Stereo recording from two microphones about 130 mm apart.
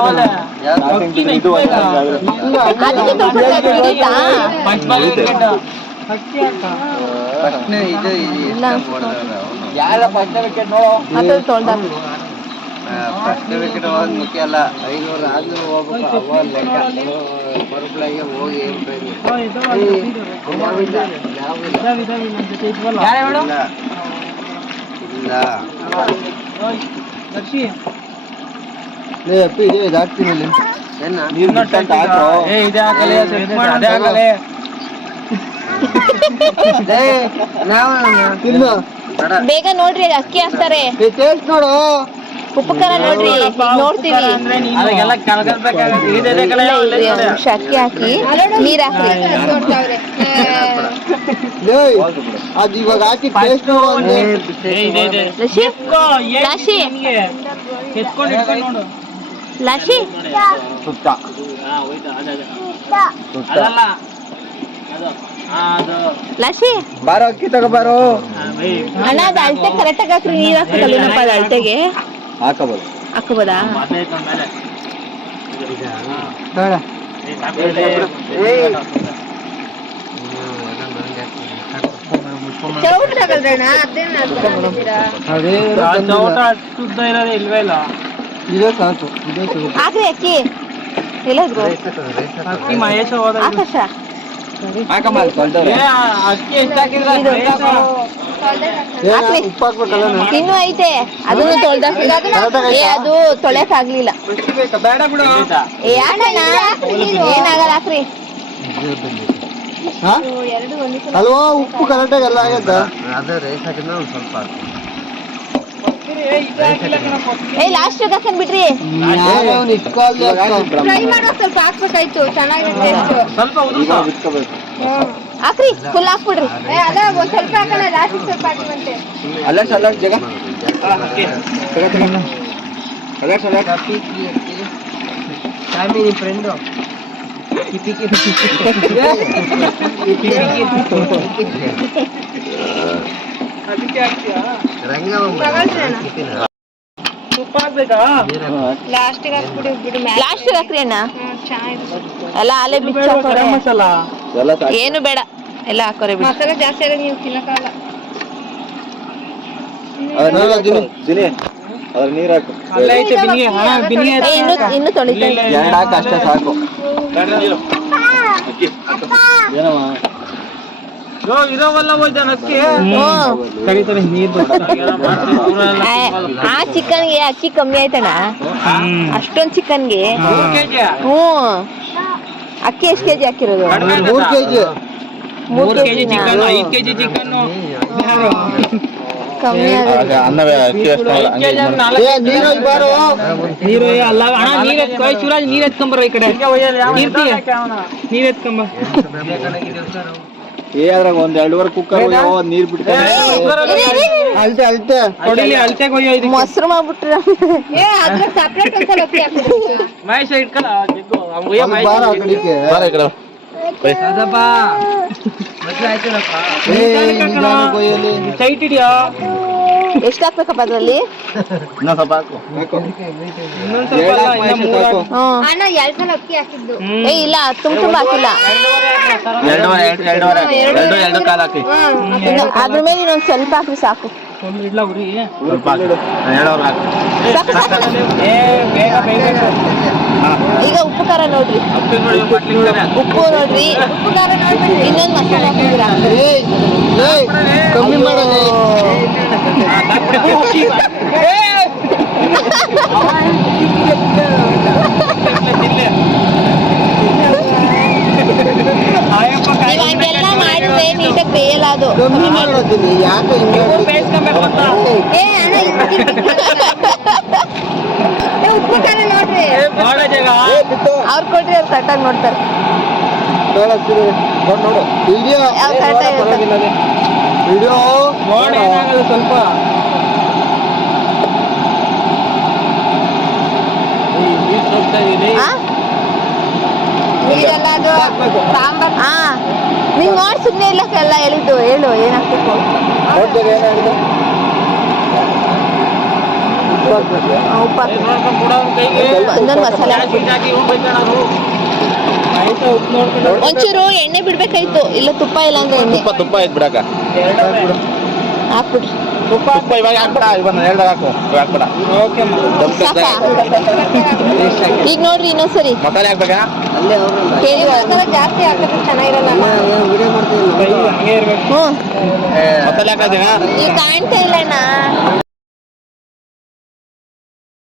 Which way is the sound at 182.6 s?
20° right (ahead or behind).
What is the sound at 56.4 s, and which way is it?
Speech, 10° right (ahead or behind).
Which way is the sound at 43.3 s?
35° left (ahead or behind).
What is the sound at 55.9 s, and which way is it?
A man's voice, 60° left (ahead or behind).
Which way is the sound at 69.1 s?
60° right (ahead or behind).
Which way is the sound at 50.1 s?
90° left.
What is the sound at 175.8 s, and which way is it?
Speech, 15° right (ahead or behind).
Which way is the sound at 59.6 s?
15° right (ahead or behind).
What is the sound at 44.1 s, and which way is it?
A man's voice, 35° left (ahead or behind).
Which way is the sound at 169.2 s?
45° right (ahead or behind).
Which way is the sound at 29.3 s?
60° left (ahead or behind).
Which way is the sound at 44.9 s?
15° left (ahead or behind).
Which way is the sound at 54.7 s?
45° left (ahead or behind).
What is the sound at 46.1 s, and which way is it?
Speech, 10° left (ahead or behind).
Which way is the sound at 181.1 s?
10° right (ahead or behind).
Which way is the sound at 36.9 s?
30° right (ahead or behind).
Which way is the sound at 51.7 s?
60° left (ahead or behind).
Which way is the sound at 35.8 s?
Centre (ahead or behind).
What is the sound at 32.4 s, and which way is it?
Speech, 20° left (ahead or behind).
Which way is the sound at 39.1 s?
5° right (ahead or behind).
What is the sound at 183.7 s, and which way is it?
A man's voice, 20° left (ahead or behind).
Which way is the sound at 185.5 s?
20° right (ahead or behind).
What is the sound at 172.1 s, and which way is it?
A man's voice, 25° left (ahead or behind).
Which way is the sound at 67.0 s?
15° left (ahead or behind).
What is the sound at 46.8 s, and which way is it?
Speech, centre (ahead or behind).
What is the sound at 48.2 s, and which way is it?
Speech, 30° left (ahead or behind).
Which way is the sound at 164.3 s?
15° right (ahead or behind).